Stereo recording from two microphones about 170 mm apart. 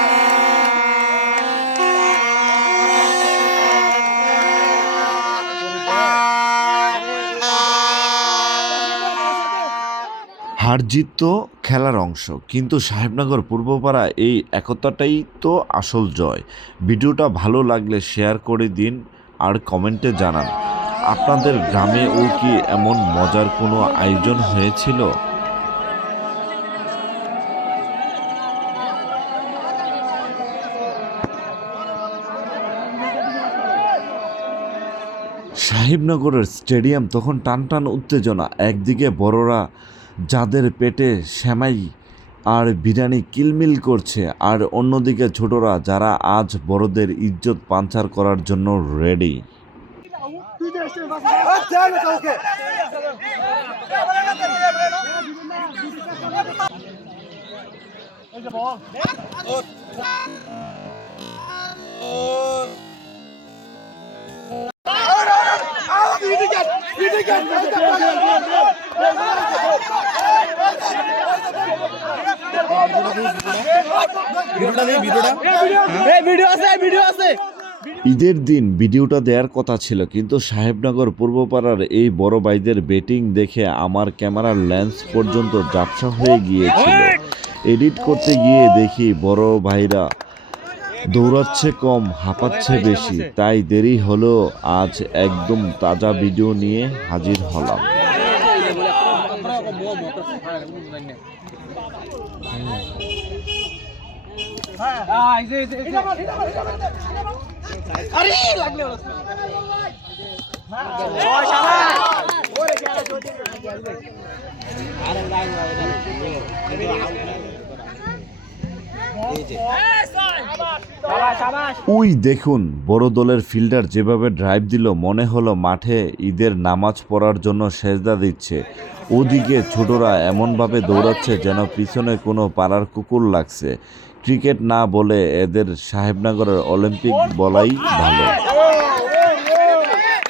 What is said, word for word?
হার জিত তো খেলার অংশ, কিন্তু সাহেবনগর পূর্বপাড়া এই একতাটাই তো আসল জয়। ভিডিওটা ভালো লাগলে শেয়ার করে দিন আর কমেন্টে জানান আপনাদের গ্রামেও কি এমন মজার কোনো আয়োজন হয়েছিল। সাহেবনগরের স্টেডিয়াম তখন টান টান উত্তেজনা। একদিকে বড়রা যাদের পেটে সেমাই আর বিরিয়ানি কিলমিল করছে, আর অন্যদিকে ছোটরা যারা আজ বড়দের ইজ্জত পাঞ্চার করার জন্য রেডি। ঈদের দিন ভিডিওটা দেওয়ার কথা ছিল, কিন্তু সাহেবনগর পূর্বপাড়ার এই বড় ভাইদের ব্যাটিং দেখে আমার ক্যামেরার লেন্স পর্যন্ত ঝাপসা হয়ে গিয়েছিল। এডিট করতে গিয়ে দেখি বড় ভাইরা দৌড়াচ্ছে কম, হাঁপাচ্ছে বেশি, তাই দেরি হলো। আজ একদম তাজা ভিডিও নিয়ে হাজির হলাম। ওই দেখুন বড় দলের ফিল্ডার যেভাবে ড্রাইভ দিল, মনে হলো মাঠে ঈদের নামাজ পড়ার জন্য সেজদা দিচ্ছে। ওদিকে ছোটরা এমনভাবে দৌড়াচ্ছে যেন পিছনে কোনো পাড়ার কুকুর লাগছে। ক্রিকেট না বলে এদের সাহেবনগরের অলিম্পিক বলাই ভালো।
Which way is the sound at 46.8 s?
20° right (ahead or behind).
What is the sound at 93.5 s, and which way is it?
Speech, 30° right (ahead or behind).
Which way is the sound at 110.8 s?
25° right (ahead or behind).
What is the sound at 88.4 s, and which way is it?
Speech, 25° right (ahead or behind).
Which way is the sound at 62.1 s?
50° left (ahead or behind).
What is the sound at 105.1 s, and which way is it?
Speech, 30° right (ahead or behind).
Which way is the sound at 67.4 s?
55° right (ahead or behind).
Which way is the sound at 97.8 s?
70° right (ahead or behind).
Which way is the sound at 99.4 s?
25° left (ahead or behind).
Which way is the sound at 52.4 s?
50° right (ahead or behind).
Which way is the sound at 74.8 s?
55° right (ahead or behind).